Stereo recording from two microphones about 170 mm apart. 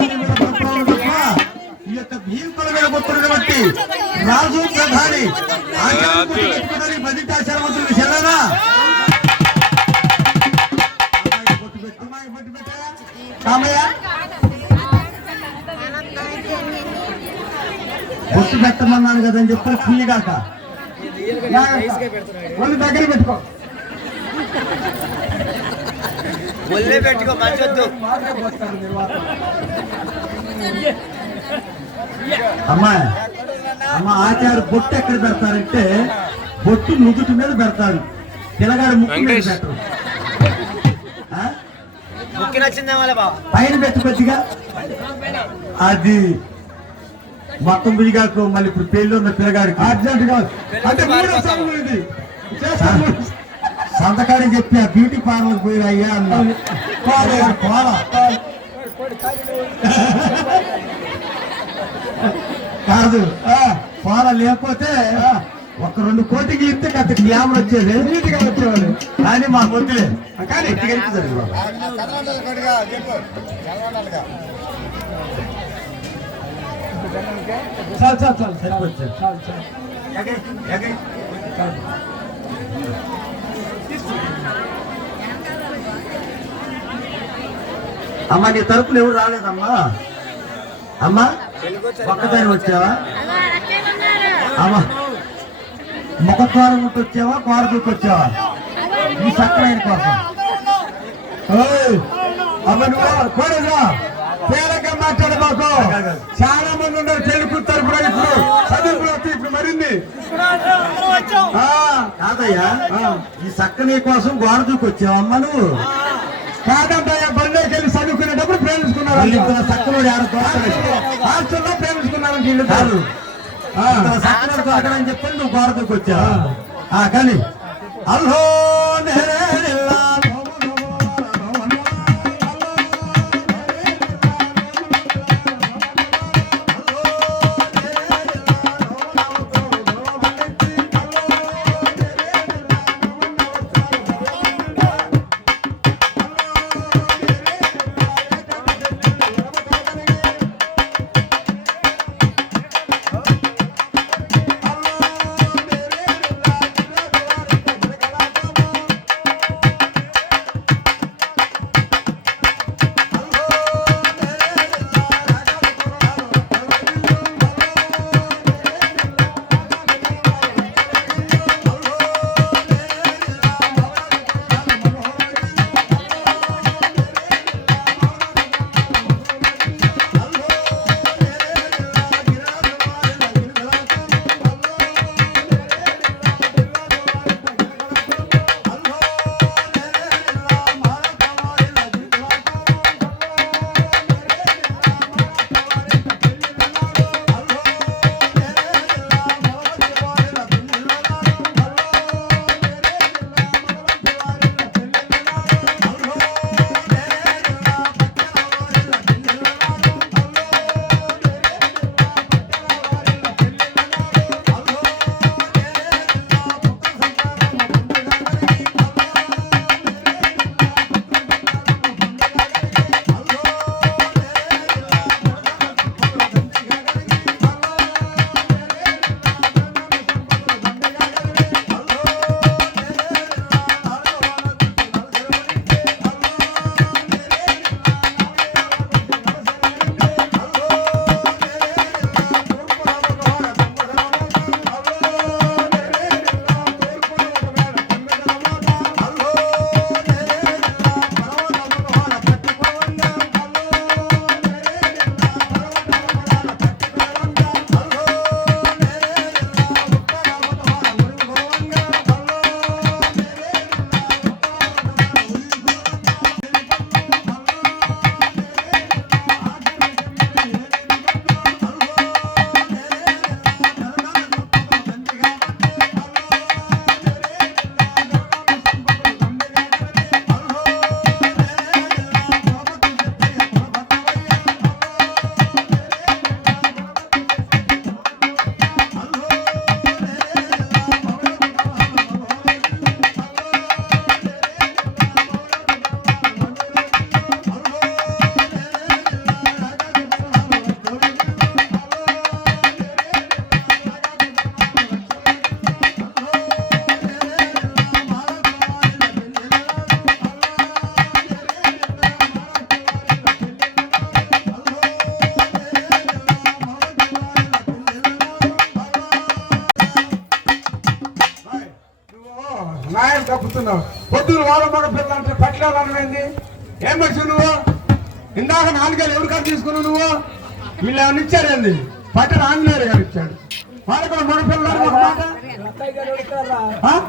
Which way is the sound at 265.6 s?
65° left (ahead or behind).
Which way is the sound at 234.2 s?
55° left (ahead or behind).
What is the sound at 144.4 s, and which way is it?
Tabla, 50° left (ahead or behind).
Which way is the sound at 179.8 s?
60° left (ahead or behind).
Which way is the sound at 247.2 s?
45° left (ahead or behind).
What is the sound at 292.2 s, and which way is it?
Music, 70° left (ahead or behind).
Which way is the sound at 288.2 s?
75° left (ahead or behind).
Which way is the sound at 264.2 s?
70° left (ahead or behind).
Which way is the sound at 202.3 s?
70° left (ahead or behind).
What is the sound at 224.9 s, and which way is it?
Tabla, 60° left (ahead or behind).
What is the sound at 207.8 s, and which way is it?
Tabla, 75° left (ahead or behind).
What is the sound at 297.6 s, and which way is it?
Tabla, 70° left (ahead or behind).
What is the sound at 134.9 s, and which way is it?
Music, 70° left (ahead or behind).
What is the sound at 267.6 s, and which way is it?
Music, 70° left (ahead or behind).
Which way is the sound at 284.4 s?
70° left (ahead or behind).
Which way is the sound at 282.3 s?
75° left (ahead or behind).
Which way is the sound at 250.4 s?
45° left (ahead or behind).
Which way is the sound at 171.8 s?
50° left (ahead or behind).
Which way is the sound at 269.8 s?
70° left (ahead or behind).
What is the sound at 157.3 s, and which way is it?
Music, 50° left (ahead or behind).